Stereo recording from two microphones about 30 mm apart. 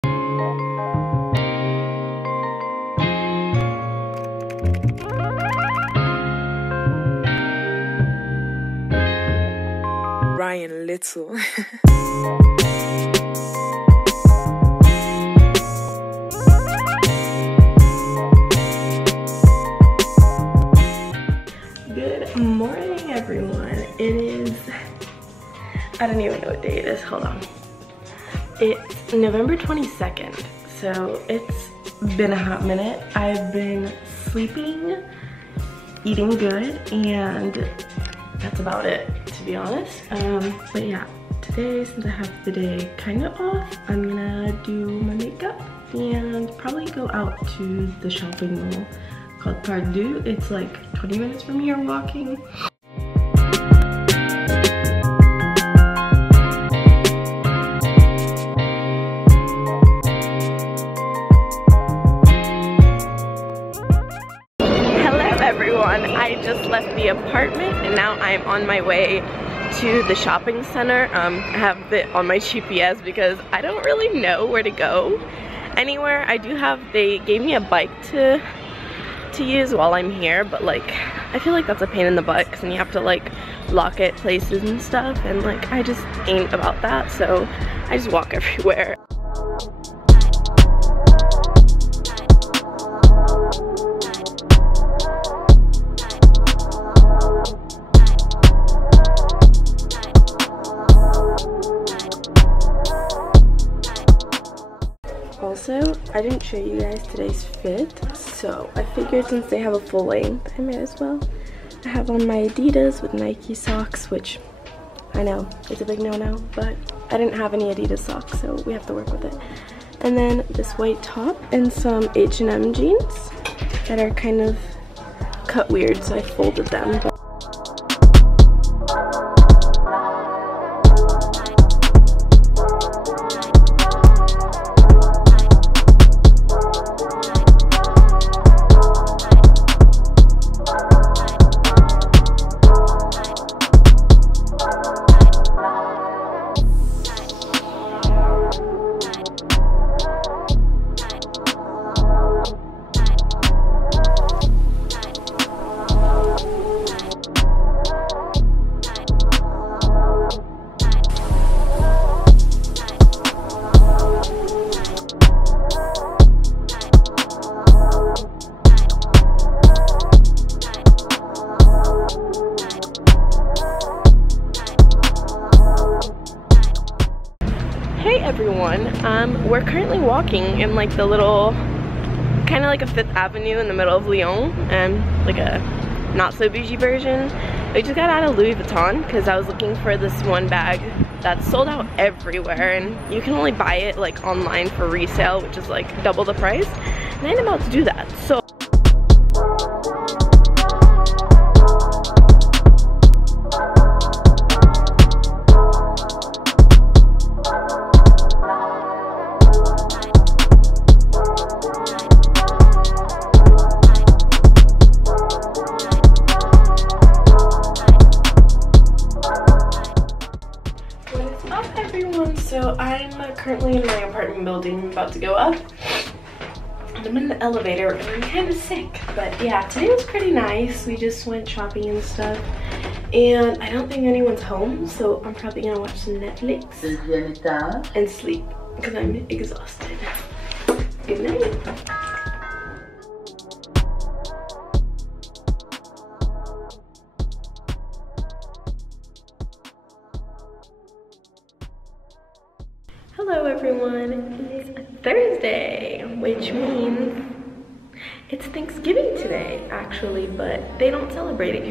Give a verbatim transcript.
Ryan Little. Good morning, everyone. It is, I don't even know what day it is. Hold on. It's November twenty-second, so it's been a hot minute. I've been sleeping, eating good, and that's about it, to be honest. Um, but yeah, today, since I have the day kind of off, I'm gonna do my makeup and probably go out to the shopping mall called Parc deux. It's like twenty minutes from here walking. I just left the apartment and now I'm on my way to the shopping center. Um, I have it on my G P S because I don't really know where to go anywhere. I do have, they gave me a bike to to use while I'm here, but like I feel like that's a pain in the butt because then you have to like lock it places and stuff, and like I just ain't about that, so I just walk everywhere. Also, I didn't show you guys today's fit, so I figured since they have a full length, I may as well. I have on my Adidas with Nike socks, which I know is a big no-no, but I didn't have any Adidas socks, so we have to work with it. And then this white top and some H and M jeans that are kind of cut weird, so I folded them. But everyone, um, we're currently walking in like the little, kind of like a Fifth Avenue in the middle of Lyon, and um, like a not so bougie version. We just got out of Louis Vuitton because I was looking for this one bag that's sold out everywhere, and you can only buy it like online for resale, which is like double the price, and I'm about to do that. So So I'm currently in my apartment building, about to go up, and I'm in the elevator and I'm kind of sick. But yeah, today was pretty nice. We just went shopping and stuff, and I don't think anyone's home, so I'm probably gonna watch some Netflix and sleep because I'm exhausted. Good night. Hello everyone, it's Thursday, which means it's Thanksgiving today actually, but they don't celebrate it here.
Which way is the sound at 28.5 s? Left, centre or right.
Centre.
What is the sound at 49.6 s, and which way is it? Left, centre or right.
A woman's voice, centre.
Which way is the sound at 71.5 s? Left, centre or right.
Centre.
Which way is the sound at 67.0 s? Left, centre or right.
Centre.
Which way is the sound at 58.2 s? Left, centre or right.
Centre.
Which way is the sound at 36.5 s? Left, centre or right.
Centre.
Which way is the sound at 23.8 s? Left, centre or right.
Centre.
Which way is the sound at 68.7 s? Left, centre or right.
Centre.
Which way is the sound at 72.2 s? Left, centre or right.
Centre.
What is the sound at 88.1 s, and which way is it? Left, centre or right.
Speech, centre.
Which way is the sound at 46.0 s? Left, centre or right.
Centre.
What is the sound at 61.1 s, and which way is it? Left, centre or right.
Music, centre.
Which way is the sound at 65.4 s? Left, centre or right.
Centre.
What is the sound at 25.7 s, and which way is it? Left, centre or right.
Speech, centre.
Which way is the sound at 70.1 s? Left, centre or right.
Centre.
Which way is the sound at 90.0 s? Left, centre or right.
Centre.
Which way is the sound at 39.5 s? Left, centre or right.
Centre.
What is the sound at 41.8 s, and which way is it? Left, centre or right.
Speech, centre.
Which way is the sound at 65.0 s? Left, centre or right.
Centre.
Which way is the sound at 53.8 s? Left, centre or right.
Centre.